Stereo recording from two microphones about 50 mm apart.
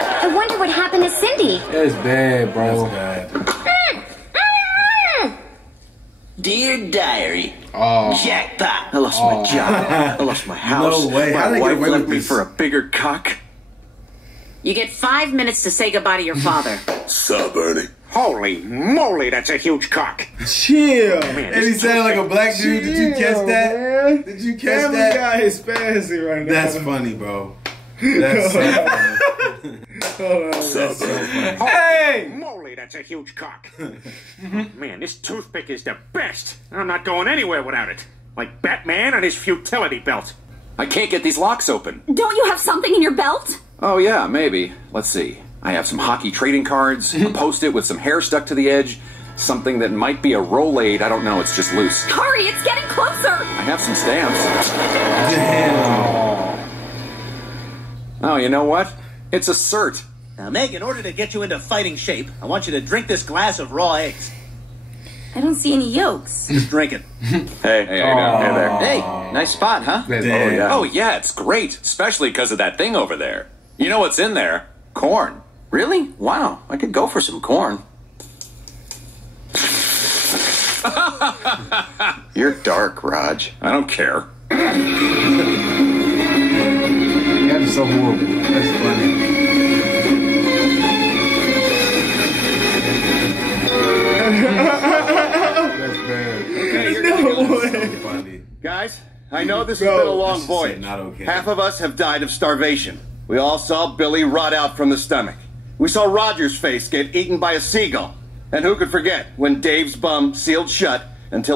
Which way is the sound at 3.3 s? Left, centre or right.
Right.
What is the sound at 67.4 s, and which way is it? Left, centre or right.
Speech, right.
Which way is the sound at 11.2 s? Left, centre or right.
Centre.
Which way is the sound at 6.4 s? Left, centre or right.
Right.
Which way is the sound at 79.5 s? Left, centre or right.
Right.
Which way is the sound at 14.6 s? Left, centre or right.
Right.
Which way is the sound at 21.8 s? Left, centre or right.
Centre.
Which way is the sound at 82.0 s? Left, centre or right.
Right.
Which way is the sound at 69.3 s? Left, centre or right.
Right.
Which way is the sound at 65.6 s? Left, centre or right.
Right.